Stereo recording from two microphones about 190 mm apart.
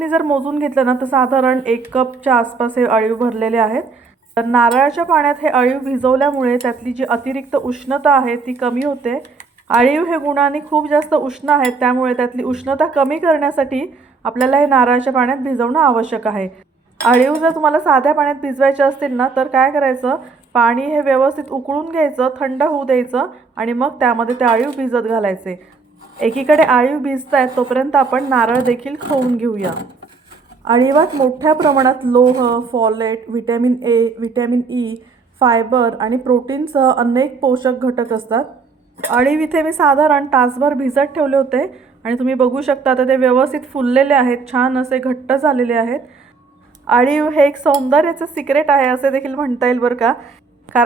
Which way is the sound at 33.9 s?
25° right (ahead or behind).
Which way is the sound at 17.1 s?
Centre (ahead or behind).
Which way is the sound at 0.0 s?
5° right (ahead or behind).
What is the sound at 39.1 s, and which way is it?
A woman's voice, 10° right (ahead or behind).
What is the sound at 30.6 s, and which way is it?
A woman's voice, 25° right (ahead or behind).